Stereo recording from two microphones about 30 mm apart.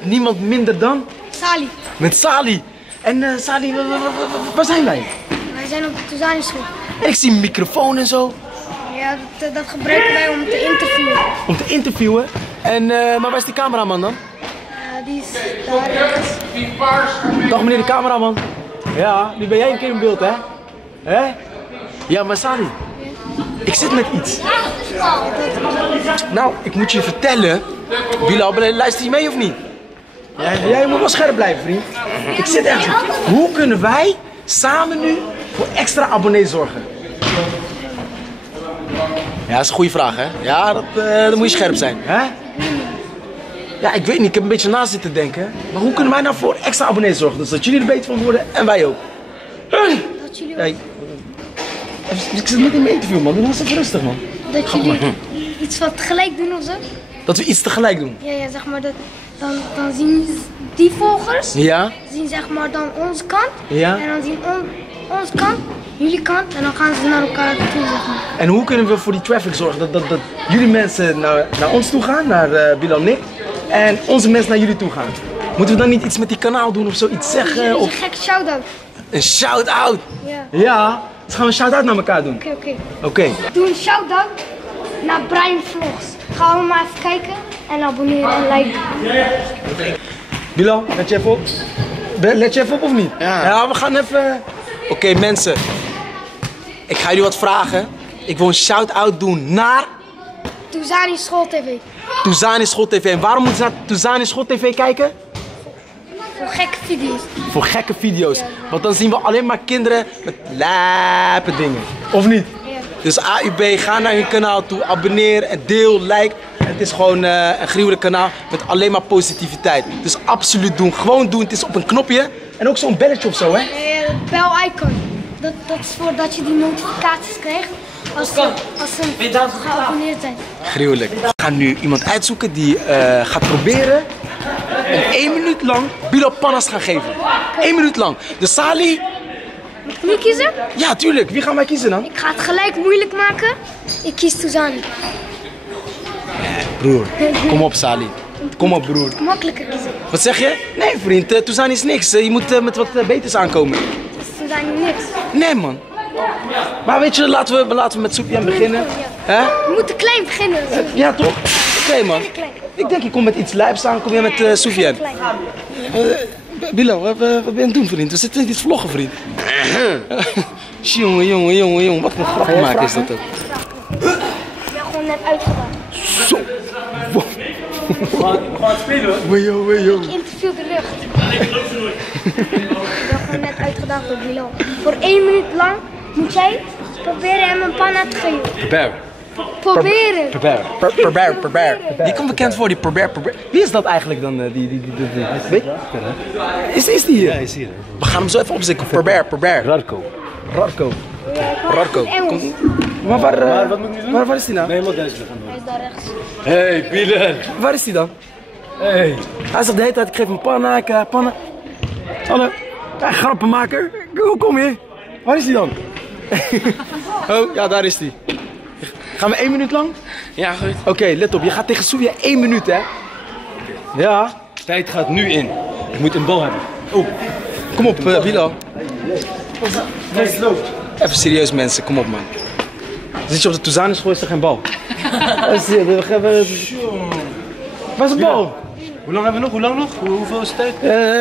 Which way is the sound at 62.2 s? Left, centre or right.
Centre.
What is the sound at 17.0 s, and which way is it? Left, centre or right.
Speech, right.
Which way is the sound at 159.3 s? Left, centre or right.
Centre.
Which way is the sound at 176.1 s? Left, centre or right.
Right.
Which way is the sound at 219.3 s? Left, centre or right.
Right.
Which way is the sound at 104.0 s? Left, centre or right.
Right.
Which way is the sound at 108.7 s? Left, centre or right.
Right.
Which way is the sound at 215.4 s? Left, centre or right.
Right.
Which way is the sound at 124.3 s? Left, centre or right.
Left.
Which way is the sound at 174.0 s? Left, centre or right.
Centre.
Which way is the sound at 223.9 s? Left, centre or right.
Right.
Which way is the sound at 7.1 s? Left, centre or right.
Right.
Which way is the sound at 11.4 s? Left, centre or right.
Right.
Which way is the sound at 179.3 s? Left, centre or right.
Right.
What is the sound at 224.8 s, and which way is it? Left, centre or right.
Speech, left.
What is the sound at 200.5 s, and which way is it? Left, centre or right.
A man's voice, right.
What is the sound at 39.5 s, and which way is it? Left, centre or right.
A man's voice, right.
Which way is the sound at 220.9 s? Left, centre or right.
Right.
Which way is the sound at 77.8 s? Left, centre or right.
Left.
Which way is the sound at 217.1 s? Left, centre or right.
Right.